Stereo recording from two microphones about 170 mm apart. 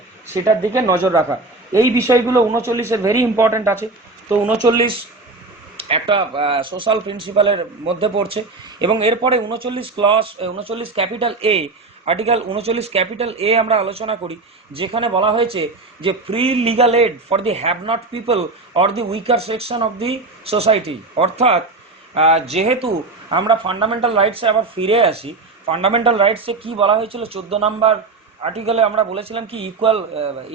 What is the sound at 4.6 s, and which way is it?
Speech, 30° right (ahead or behind).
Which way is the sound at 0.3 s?
20° right (ahead or behind).